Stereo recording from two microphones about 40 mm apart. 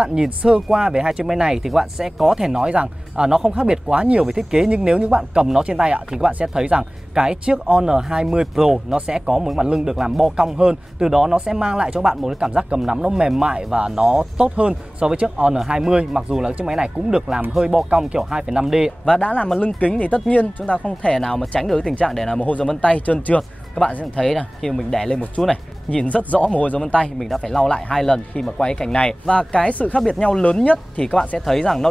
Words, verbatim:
Bạn nhìn sơ qua về hai chiếc máy này thì các bạn sẽ có thể nói rằng à, nó không khác biệt quá nhiều về thiết kế, nhưng nếu như bạn cầm nó trên tay ạ thì các bạn sẽ thấy rằng cái chiếc Honor hai mươi Pro nó sẽ có một mặt lưng được làm bo cong hơn, từ đó nó sẽ mang lại cho bạn một cái cảm giác cầm nắm nó mềm mại và nó tốt hơn so với chiếc Honor hai mươi, mặc dù là chiếc máy này cũng được làm hơi bo cong kiểu hai phẩy năm D. Và đã làm mặt lưng kính thì tất nhiên chúng ta không thể nào mà tránh được cái tình trạng để làm mồ hôi dấu vân tay trơn trượt. Các bạn sẽ thấy là khi mà mình đè lên một chút này, nhìn rất rõ mồ hôi dấu vân tay, mình đã phải lau lại hai lần khi mà quay cái cảnh này. Và cái sự khác biệt nhau lớn nhất thì các bạn sẽ thấy rằng nó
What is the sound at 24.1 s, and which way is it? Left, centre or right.
Speech, centre.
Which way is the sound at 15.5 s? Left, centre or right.
Centre.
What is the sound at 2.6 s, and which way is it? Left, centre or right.
Speech, right.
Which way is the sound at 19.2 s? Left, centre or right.
Left.